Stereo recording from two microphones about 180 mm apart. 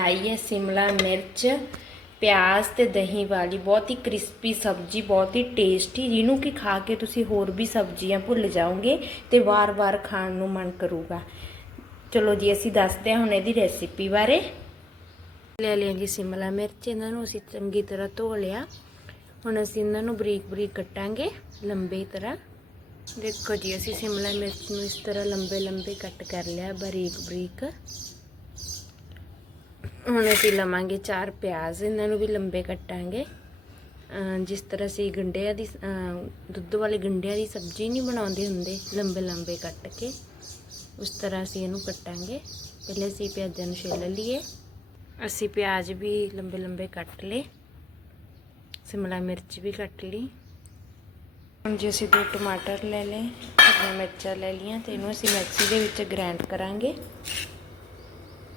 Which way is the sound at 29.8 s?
10° left (ahead or behind).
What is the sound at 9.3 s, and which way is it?
A woman's voice, 25° right (ahead or behind).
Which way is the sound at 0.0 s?
25° right (ahead or behind).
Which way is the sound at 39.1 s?
Centre (ahead or behind).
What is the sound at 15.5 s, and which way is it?
A woman's voice, centre (ahead or behind).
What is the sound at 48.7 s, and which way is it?
Speech, 5° right (ahead or behind).